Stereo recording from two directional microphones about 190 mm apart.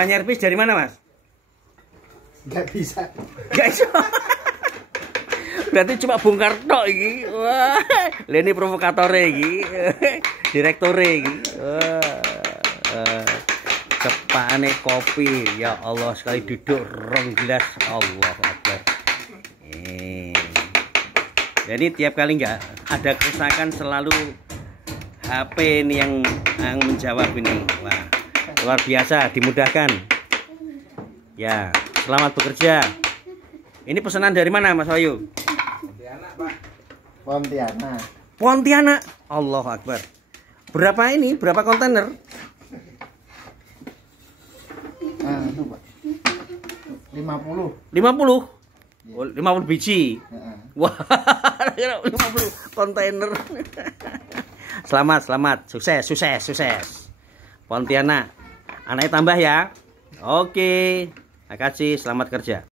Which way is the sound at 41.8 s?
15° right (ahead or behind).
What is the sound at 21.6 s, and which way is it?
Speech, centre (ahead or behind).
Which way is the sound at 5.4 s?
5° right (ahead or behind).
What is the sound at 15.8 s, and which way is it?
Speech, 10° right (ahead or behind).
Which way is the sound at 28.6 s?
5° right (ahead or behind).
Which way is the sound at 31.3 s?
10° right (ahead or behind).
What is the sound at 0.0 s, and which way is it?
Speech, 15° right (ahead or behind).